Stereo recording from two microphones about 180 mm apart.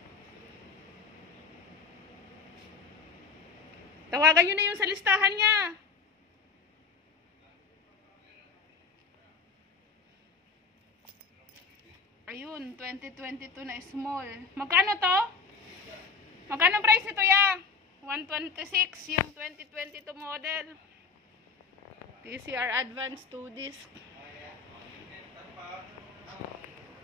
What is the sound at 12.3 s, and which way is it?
A woman's voice, 10° right (ahead or behind).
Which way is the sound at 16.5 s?
15° right (ahead or behind).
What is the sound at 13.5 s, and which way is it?
A woman's voice, 15° right (ahead or behind).